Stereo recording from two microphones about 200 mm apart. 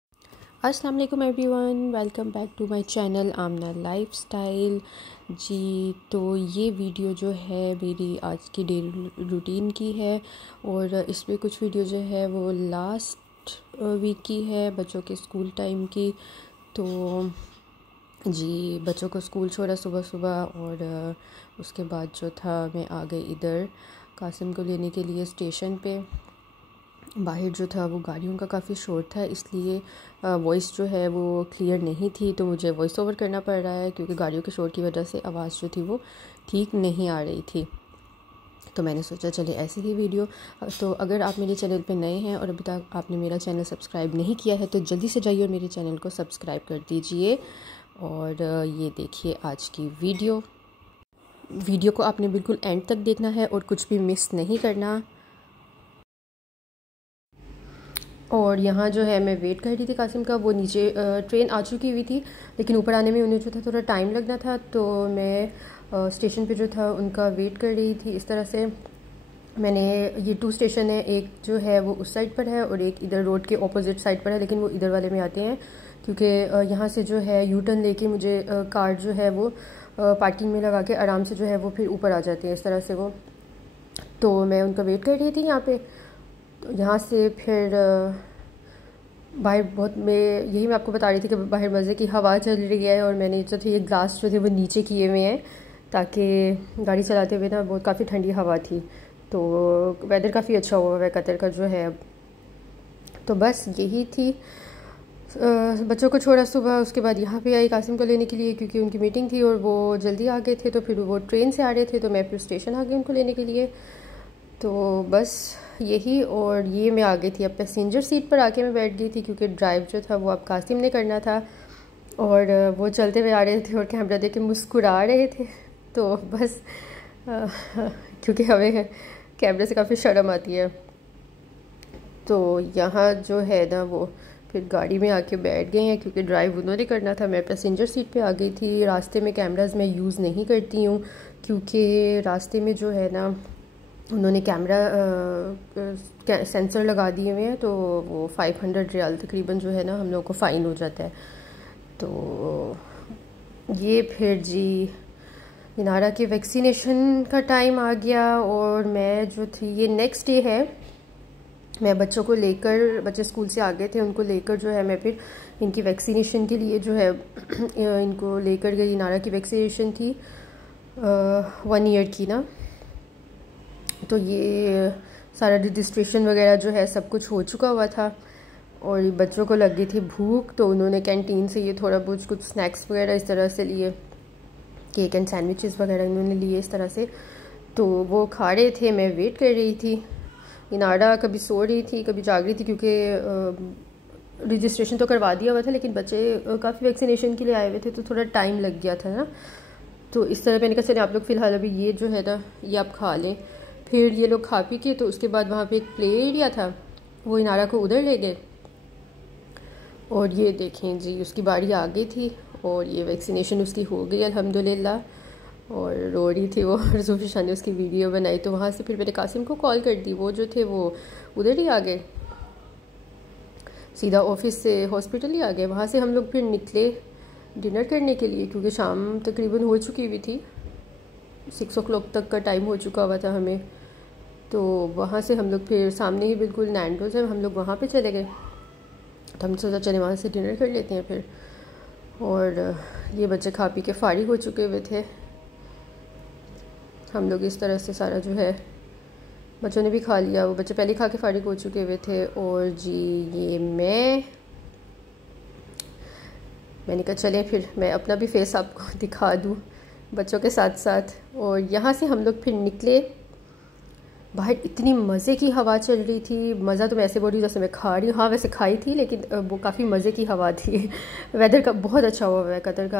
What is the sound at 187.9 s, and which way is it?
A woman's voice, 10° left (ahead or behind).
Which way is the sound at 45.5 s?
20° left (ahead or behind).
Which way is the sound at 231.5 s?
15° left (ahead or behind).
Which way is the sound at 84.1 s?
10° left (ahead or behind).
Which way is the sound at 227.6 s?
15° left (ahead or behind).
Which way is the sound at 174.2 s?
15° left (ahead or behind).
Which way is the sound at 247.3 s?
15° left (ahead or behind).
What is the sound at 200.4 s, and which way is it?
A woman's voice, 10° left (ahead or behind).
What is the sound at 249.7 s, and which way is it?
A woman's voice, 15° left (ahead or behind).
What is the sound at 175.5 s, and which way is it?
Speech, 10° right (ahead or behind).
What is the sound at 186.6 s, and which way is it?
A woman's voice, 5° right (ahead or behind).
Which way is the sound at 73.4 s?
10° left (ahead or behind).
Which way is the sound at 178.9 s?
10° left (ahead or behind).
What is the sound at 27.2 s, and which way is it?
A woman's voice, 20° left (ahead or behind).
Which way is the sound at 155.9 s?
15° left (ahead or behind).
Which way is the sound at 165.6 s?
10° left (ahead or behind).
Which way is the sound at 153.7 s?
10° left (ahead or behind).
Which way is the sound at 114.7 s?
15° left (ahead or behind).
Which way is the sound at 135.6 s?
15° left (ahead or behind).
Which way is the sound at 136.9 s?
Centre (ahead or behind).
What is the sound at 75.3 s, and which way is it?
A woman's voice, 10° left (ahead or behind).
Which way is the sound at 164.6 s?
10° right (ahead or behind).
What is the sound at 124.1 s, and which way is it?
A woman's voice, 10° left (ahead or behind).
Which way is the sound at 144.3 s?
10° left (ahead or behind).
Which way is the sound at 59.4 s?
10° left (ahead or behind).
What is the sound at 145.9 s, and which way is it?
A woman's voice, 10° left (ahead or behind).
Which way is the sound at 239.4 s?
15° left (ahead or behind).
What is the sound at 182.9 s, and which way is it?
A woman's voice, 10° left (ahead or behind).